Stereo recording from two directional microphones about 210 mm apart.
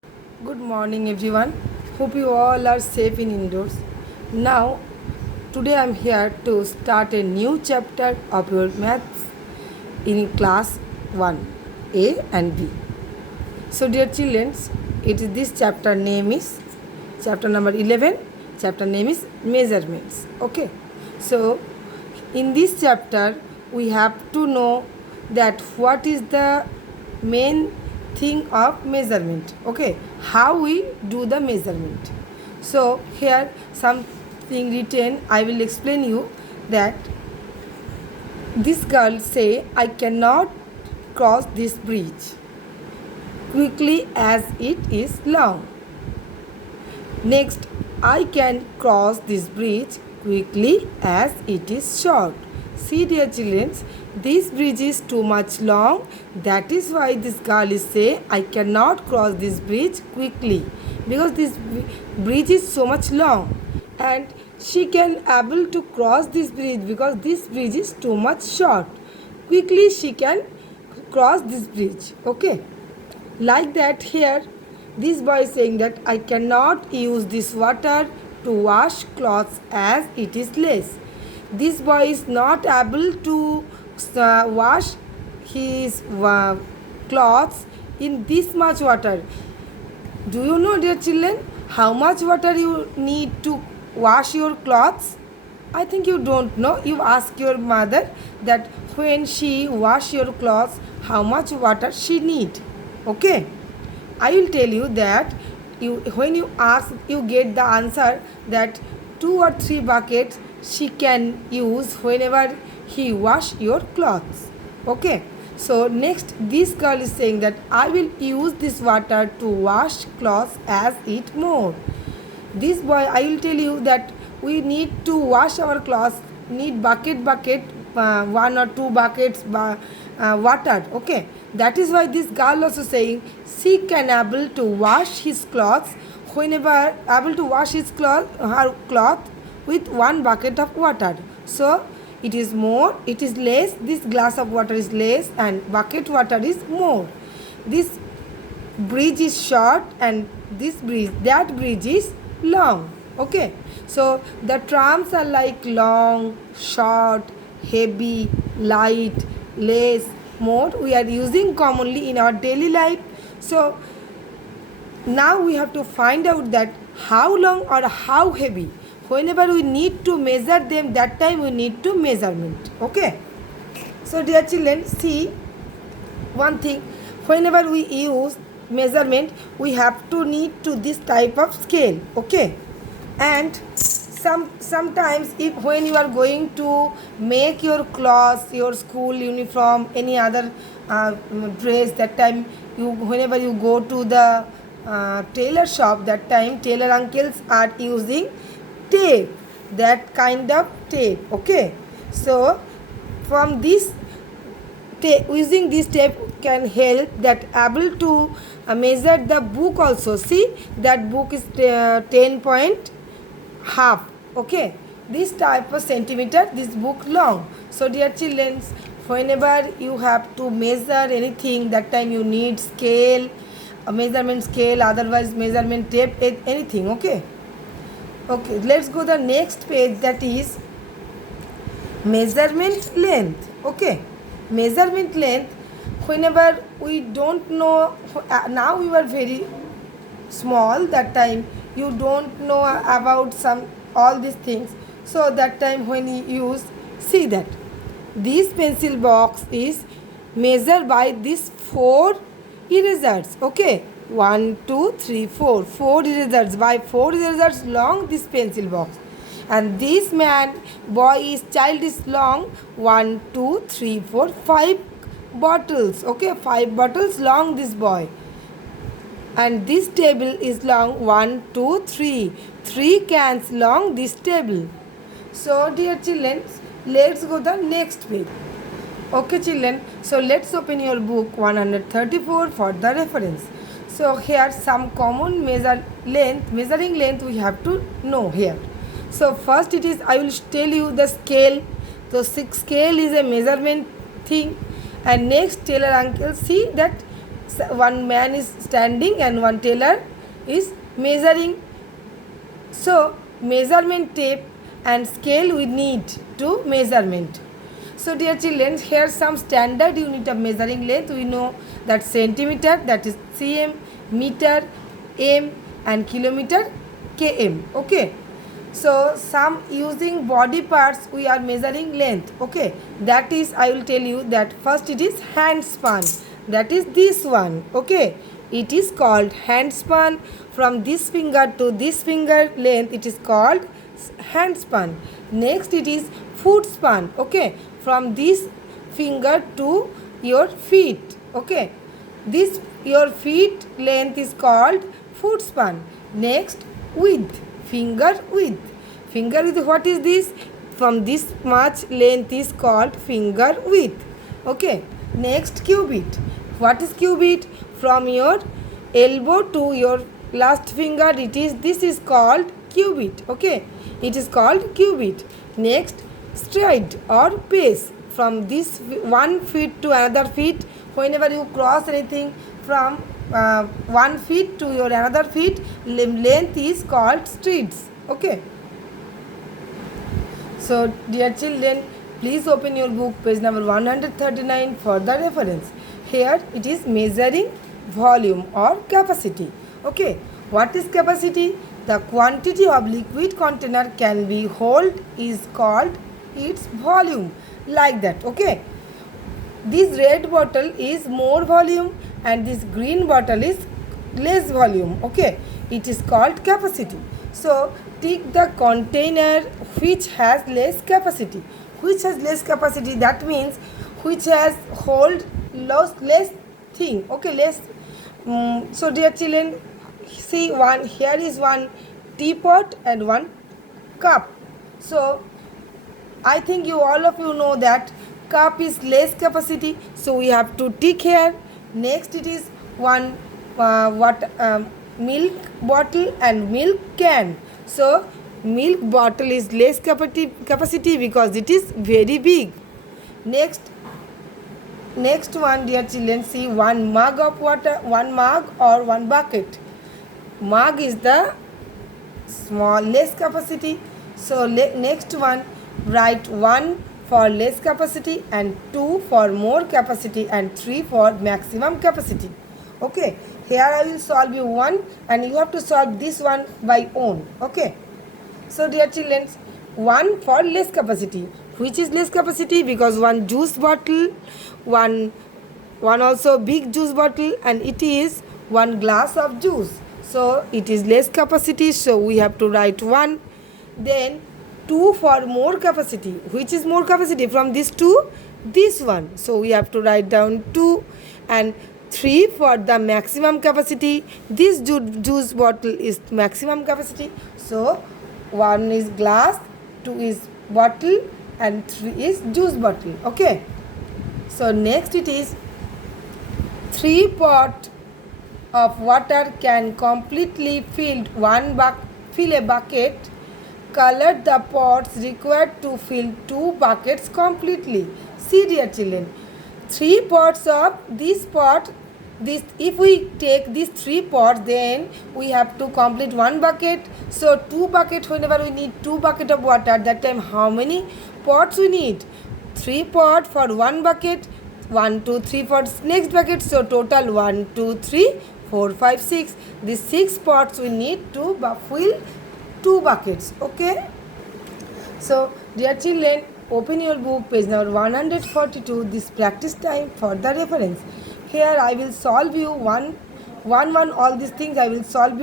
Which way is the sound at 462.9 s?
15° right (ahead or behind).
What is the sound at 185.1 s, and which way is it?
A woman's voice, 20° right (ahead or behind).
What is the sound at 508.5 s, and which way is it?
A woman's voice, 20° right (ahead or behind).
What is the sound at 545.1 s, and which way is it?
A woman's voice, 20° right (ahead or behind).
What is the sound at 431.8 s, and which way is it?
A woman's voice, 15° right (ahead or behind).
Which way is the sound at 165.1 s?
20° right (ahead or behind).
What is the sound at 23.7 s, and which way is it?
A woman's voice, 20° right (ahead or behind).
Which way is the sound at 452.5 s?
20° right (ahead or behind).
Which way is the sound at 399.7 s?
20° right (ahead or behind).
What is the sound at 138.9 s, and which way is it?
A woman's voice, 20° right (ahead or behind).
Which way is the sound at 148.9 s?
20° right (ahead or behind).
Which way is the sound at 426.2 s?
20° right (ahead or behind).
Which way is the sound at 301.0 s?
20° right (ahead or behind).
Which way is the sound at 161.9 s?
25° right (ahead or behind).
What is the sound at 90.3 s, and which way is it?
A woman's voice, 25° right (ahead or behind).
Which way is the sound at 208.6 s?
25° right (ahead or behind).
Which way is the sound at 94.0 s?
20° right (ahead or behind).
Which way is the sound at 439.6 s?
30° right (ahead or behind).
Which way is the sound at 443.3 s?
20° right (ahead or behind).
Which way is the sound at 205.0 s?
20° right (ahead or behind).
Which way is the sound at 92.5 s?
25° right (ahead or behind).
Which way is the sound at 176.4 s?
20° right (ahead or behind).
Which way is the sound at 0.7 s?
25° right (ahead or behind).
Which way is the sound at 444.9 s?
20° right (ahead or behind).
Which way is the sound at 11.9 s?
15° right (ahead or behind).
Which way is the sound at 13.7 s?
25° right (ahead or behind).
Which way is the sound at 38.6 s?
25° right (ahead or behind).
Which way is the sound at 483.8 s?
25° right (ahead or behind).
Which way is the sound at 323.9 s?
25° right (ahead or behind).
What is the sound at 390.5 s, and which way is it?
A woman's voice, 20° right (ahead or behind).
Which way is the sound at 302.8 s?
20° right (ahead or behind).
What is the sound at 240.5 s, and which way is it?
A woman's voice, 20° right (ahead or behind).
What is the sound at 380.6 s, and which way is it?
A woman's voice, 20° right (ahead or behind).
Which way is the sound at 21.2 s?
25° right (ahead or behind).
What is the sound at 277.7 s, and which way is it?
A woman's voice, 20° right (ahead or behind).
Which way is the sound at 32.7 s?
25° right (ahead or behind).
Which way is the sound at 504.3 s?
20° right (ahead or behind).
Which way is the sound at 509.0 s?
20° right (ahead or behind).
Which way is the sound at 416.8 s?
20° right (ahead or behind).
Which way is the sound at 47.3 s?
25° right (ahead or behind).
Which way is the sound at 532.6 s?
25° right (ahead or behind).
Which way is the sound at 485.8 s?
25° right (ahead or behind).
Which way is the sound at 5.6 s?
20° right (ahead or behind).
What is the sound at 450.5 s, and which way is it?
A woman's voice, 25° right (ahead or behind).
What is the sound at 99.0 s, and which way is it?
A woman's voice, 25° right (ahead or behind).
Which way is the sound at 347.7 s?
20° right (ahead or behind).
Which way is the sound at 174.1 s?
15° right (ahead or behind).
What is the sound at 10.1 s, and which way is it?
A woman's voice, 20° right (ahead or behind).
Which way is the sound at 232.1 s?
15° right (ahead or behind).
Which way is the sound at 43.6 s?
25° right (ahead or behind).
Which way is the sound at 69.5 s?
25° right (ahead or behind).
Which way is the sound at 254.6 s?
25° right (ahead or behind).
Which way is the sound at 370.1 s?
25° right (ahead or behind).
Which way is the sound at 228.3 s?
20° right (ahead or behind).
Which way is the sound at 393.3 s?
20° right (ahead or behind).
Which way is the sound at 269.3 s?
25° right (ahead or behind).